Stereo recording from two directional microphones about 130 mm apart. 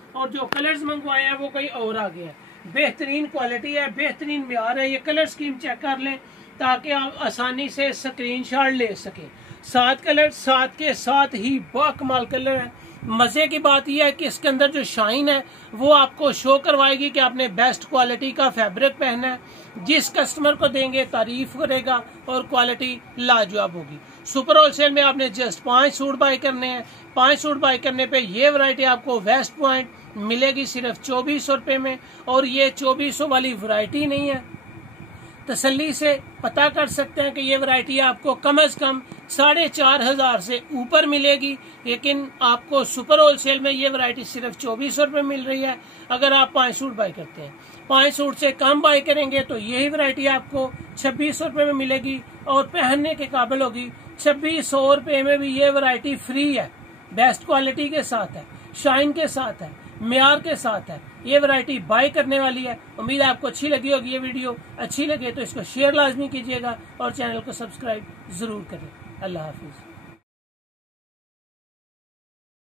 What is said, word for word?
और जो कलर्स मंगवाए हैं वो कहीं और आ गए हैं। बेहतरीन क्वालिटी है, बेहतरीन म्यार है। ये कलर स्कीम चेक कर लें ताकि आप आसानी से स्क्रीनशॉट ले सकें। सात कलर सात के साथ ही बाकमाल कलर है। मजे की बात यह है कि इसके अंदर जो शाइन है वो आपको शो करवाएगी कि आपने बेस्ट क्वालिटी का फैब्रिक पहना है। जिस कस्टमर को देंगे तारीफ करेगा और क्वालिटी लाजवाब होगी। सुपर होलसेल में आपने जस्ट पांच सूट बाय करने हैं। पांच सूट बाय करने पे ये वैरायटी आपको वेस्ट पॉइंट मिलेगी सिर्फ चौबीस सौ रुपए में। और ये चौबीस सौ वाली वैरायटी नहीं है, तसल्ली से पता कर सकते हैं कि ये वैरायटी आपको कम अज कम साढ़े चार हजार से ऊपर मिलेगी। लेकिन आपको सुपर होलसेल में ये वैरायटी सिर्फ चौबीस सौ रुपए मिल रही है अगर आप पांच सूट बाय करते हैं। पांच सूट से कम बाय करेंगे तो यही वैरायटी आपको छब्बीस सौ रुपए में मिलेगी और पहनने के काबिल होगी। छब्बीस सौ रुपए में भी ये वैरायटी फ्री है, बेस्ट क्वालिटी के साथ है, शाइन के साथ है, म्यार के साथ है। ये वैरायटी बाय करने वाली है। उम्मीद है आपको अच्छी लगी होगी। ये वीडियो अच्छी लगे तो इसको शेयर लाजमी कीजिएगा और चैनल को सब्सक्राइब जरूर करें। अल्लाह हाफिज।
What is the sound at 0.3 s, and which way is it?
Speech, 70° right (ahead or behind).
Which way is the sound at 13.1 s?
50° right (ahead or behind).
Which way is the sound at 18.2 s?
50° right (ahead or behind).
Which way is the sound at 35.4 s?
50° right (ahead or behind).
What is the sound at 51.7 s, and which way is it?
A woman's voice, 50° right (ahead or behind).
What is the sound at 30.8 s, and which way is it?
Speech, 45° right (ahead or behind).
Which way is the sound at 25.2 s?
50° right (ahead or behind).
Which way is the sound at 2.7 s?
15° right (ahead or behind).